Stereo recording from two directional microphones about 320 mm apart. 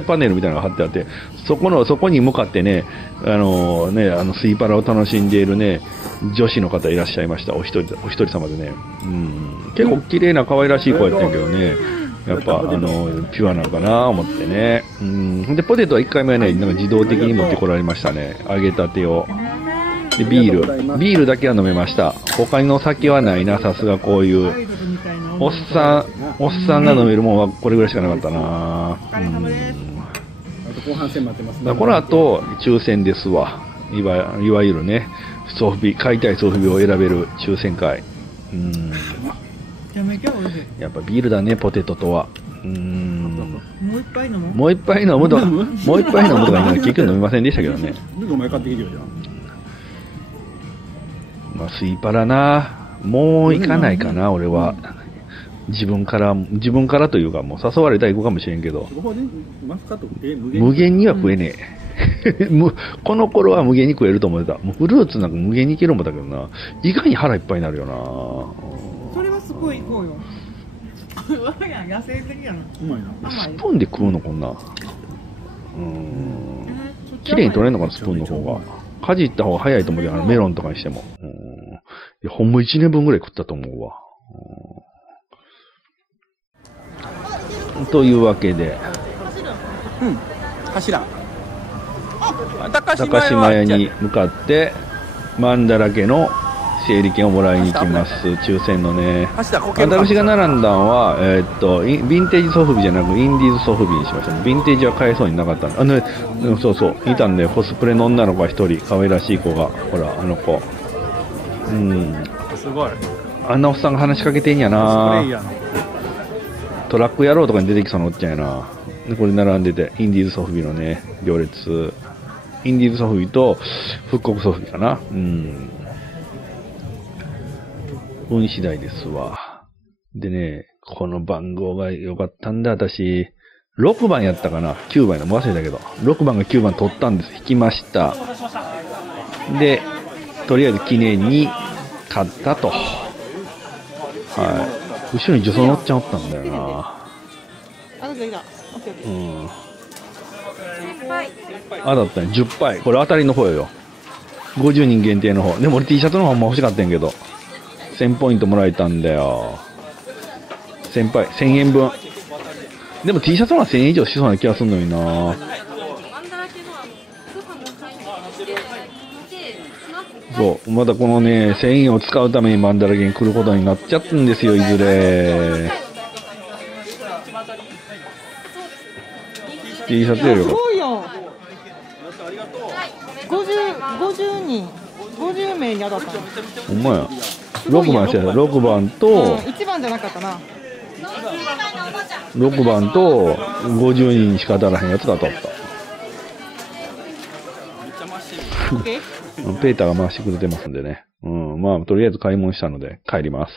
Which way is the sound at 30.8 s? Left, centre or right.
Centre.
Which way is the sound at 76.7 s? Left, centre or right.
Left.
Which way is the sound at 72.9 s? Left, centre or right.
Centre.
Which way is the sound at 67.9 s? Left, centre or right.
Centre.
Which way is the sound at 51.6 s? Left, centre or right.
Centre.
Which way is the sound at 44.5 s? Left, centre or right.
Centre.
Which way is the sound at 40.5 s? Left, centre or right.
Centre.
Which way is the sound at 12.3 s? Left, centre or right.
Centre.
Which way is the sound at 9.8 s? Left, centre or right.
Centre.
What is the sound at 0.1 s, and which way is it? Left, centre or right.
Speech, centre.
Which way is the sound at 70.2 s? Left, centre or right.
Centre.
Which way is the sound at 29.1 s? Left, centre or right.
Left.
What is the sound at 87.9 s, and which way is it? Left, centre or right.
Speech, centre.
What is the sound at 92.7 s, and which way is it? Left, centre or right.
Speech, centre.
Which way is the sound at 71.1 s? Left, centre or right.
Left.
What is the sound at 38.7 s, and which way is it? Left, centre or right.
Speech, centre.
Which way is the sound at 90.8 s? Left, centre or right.
Centre.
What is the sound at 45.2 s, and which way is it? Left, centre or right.
Speech, centre.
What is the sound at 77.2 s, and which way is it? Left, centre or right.
Speech, centre.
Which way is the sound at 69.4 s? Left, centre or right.
Left.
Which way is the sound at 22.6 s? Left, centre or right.
Centre.